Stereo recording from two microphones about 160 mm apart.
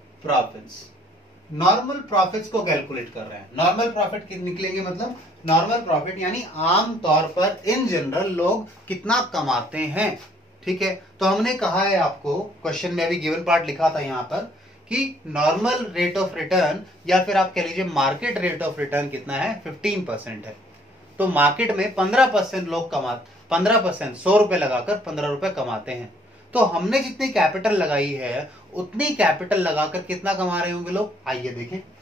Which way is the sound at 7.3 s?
20° left (ahead or behind).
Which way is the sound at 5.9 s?
40° left (ahead or behind).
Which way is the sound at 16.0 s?
Centre (ahead or behind).